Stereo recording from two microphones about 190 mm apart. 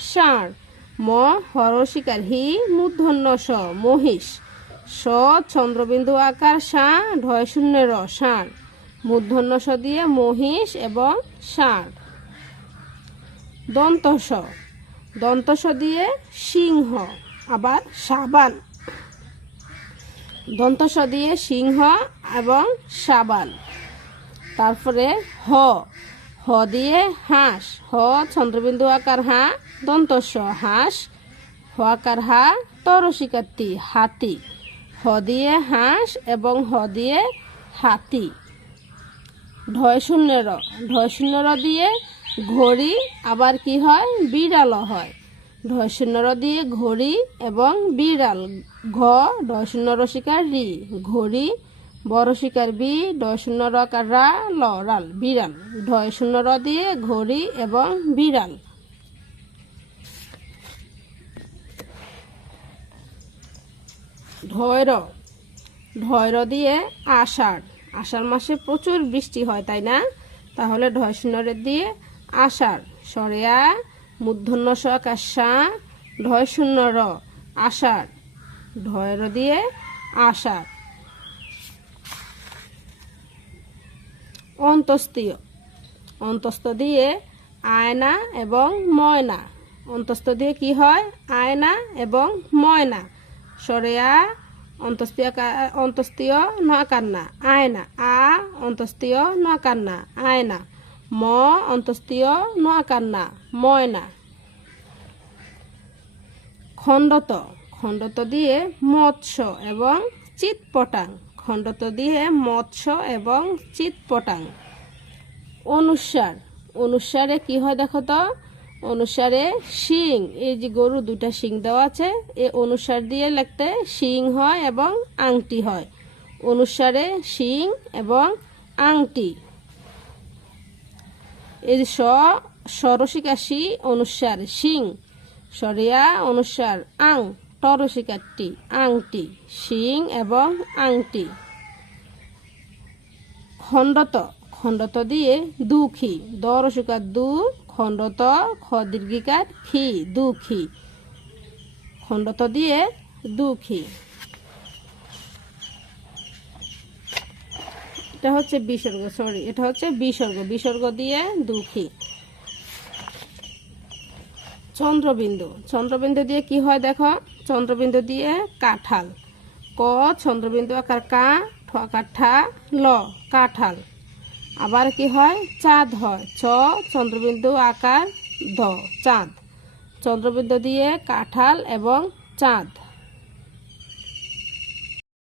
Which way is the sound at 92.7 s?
40° right (ahead or behind).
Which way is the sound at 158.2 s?
35° right (ahead or behind).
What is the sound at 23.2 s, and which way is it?
A woman's voice, 30° right (ahead or behind).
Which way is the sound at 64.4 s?
35° right (ahead or behind).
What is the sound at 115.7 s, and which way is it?
A woman's voice, 30° right (ahead or behind).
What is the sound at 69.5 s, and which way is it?
A woman's voice, 40° right (ahead or behind).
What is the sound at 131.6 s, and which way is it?
Speech, 35° right (ahead or behind).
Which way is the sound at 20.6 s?
40° right (ahead or behind).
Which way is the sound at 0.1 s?
35° right (ahead or behind).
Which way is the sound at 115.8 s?
30° right (ahead or behind).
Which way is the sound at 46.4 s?
30° right (ahead or behind).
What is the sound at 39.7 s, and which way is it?
Speech, 30° right (ahead or behind).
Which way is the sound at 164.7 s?
35° right (ahead or behind).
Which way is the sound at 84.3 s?
35° right (ahead or behind).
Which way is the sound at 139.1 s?
30° right (ahead or behind).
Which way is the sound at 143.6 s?
35° right (ahead or behind).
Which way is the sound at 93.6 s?
40° right (ahead or behind).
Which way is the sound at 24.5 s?
30° right (ahead or behind).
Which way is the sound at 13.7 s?
35° right (ahead or behind).